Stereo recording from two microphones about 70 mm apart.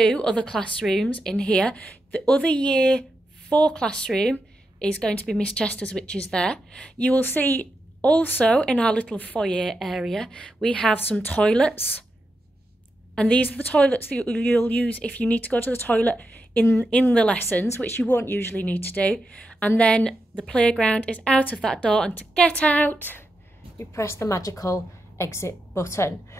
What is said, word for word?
two other classrooms in here. The other year four classroom is going to be Miss Chester's, which is there. You will see also in our little foyer area, we have some toilets. And these are the toilets that you'll use if you need to go to the toilet in, in the lessons, which you won't usually need to do. And then the playground is out of that door, and to get out, you press the magical exit button.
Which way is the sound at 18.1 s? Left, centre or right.
Left.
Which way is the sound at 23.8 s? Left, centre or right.
Left.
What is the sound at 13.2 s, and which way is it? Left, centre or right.
A woman's voice, left.